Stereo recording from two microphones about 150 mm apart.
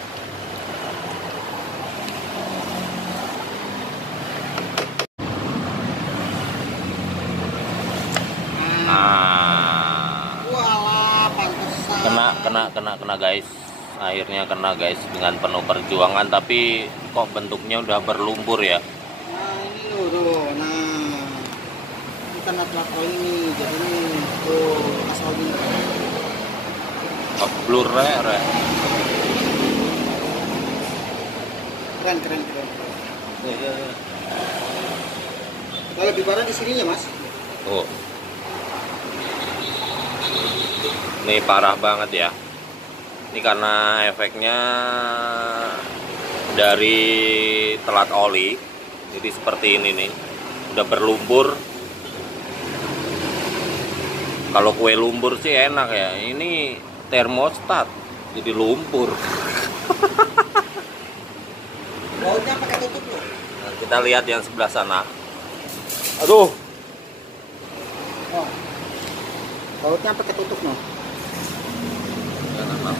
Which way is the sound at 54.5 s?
10° left (ahead or behind).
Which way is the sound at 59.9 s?
25° left (ahead or behind).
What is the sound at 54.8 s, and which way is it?
Speech, 15° left (ahead or behind).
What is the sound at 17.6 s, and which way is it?
Speech, 10° left (ahead or behind).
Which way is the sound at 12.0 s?
30° right (ahead or behind).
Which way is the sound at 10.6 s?
80° left.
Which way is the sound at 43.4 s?
10° left (ahead or behind).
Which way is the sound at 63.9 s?
5° left (ahead or behind).